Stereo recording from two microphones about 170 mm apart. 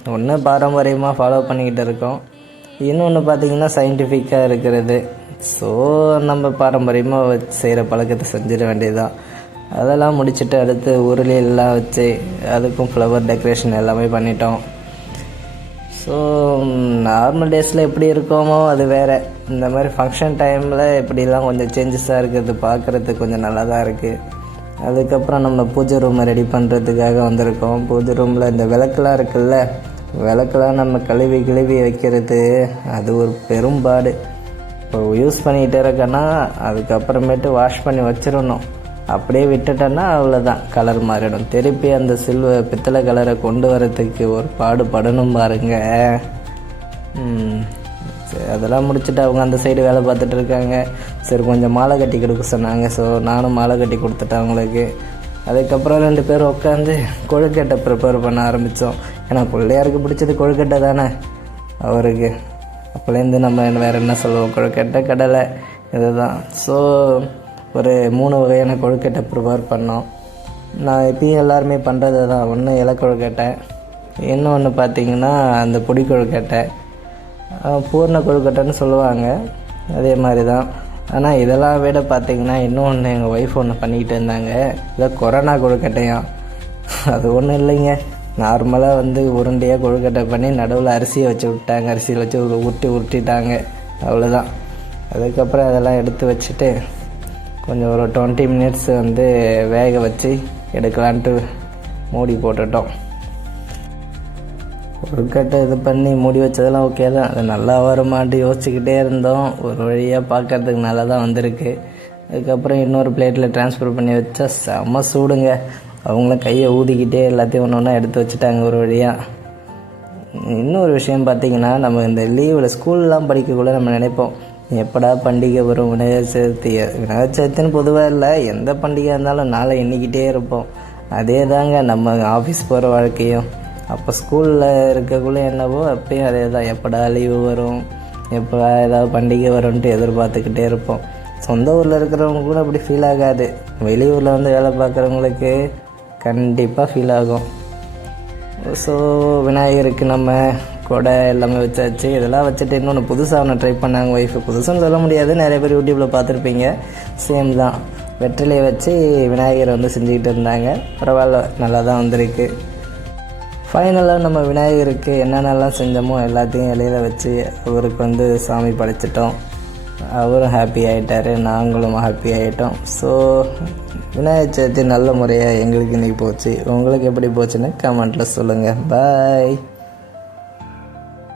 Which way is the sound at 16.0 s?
10° right (ahead or behind).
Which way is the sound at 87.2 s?
10° right (ahead or behind).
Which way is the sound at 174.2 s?
20° right (ahead or behind).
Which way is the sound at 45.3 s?
10° right (ahead or behind).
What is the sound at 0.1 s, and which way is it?
Speech, 10° right (ahead or behind).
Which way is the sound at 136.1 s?
10° right (ahead or behind).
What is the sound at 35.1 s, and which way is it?
A man's voice, 10° right (ahead or behind).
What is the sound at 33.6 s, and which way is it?
Speech, centre (ahead or behind).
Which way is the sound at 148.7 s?
10° right (ahead or behind).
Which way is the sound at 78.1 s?
10° right (ahead or behind).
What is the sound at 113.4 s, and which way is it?
Speech, 10° right (ahead or behind).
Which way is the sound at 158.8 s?
20° right (ahead or behind).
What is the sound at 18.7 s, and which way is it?
Speech, 10° right (ahead or behind).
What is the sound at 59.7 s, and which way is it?
Speech, 20° right (ahead or behind).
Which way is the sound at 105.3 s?
20° right (ahead or behind).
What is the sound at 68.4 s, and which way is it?
Speech, 15° right (ahead or behind).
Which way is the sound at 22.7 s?
10° right (ahead or behind).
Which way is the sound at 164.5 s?
15° right (ahead or behind).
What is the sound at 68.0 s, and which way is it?
A man's voice, 5° right (ahead or behind).